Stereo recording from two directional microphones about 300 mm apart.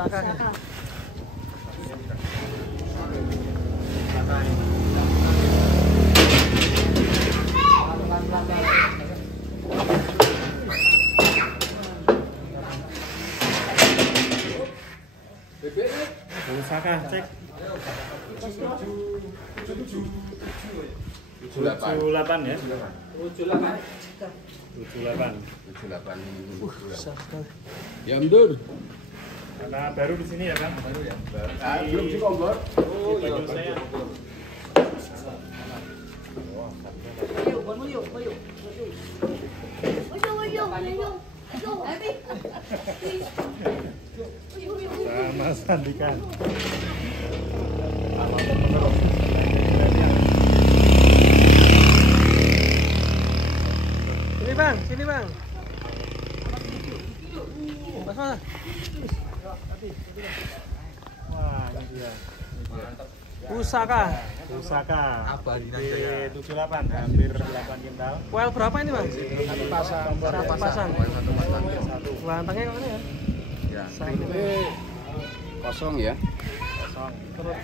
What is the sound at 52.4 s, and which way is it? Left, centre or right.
Vehicle, centre.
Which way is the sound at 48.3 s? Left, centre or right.
Centre.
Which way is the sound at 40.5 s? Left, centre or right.
Centre.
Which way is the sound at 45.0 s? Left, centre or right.
Right.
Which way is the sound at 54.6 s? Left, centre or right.
Centre.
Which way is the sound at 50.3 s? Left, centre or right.
Centre.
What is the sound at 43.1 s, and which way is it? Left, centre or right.
Speech, centre.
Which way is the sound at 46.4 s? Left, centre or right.
Centre.